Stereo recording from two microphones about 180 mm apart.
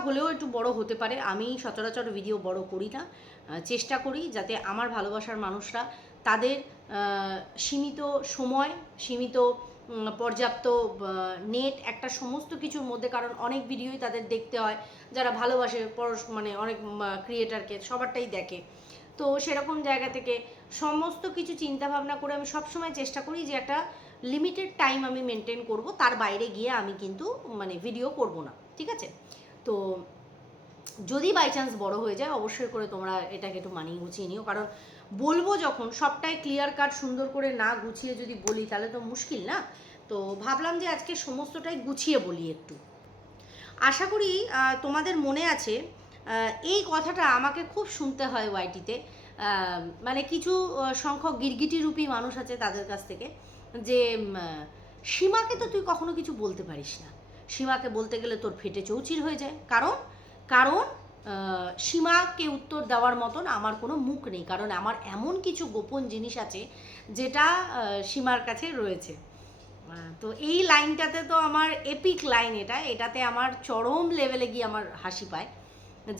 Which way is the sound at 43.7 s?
5° left (ahead or behind).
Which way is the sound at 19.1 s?
5° left (ahead or behind).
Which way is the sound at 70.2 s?
5° left (ahead or behind).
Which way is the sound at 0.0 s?
5° left (ahead or behind).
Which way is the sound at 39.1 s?
5° left (ahead or behind).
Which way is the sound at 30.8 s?
5° left (ahead or behind).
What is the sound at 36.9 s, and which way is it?
A woman's voice, 20° left (ahead or behind).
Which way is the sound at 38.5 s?
15° left (ahead or behind).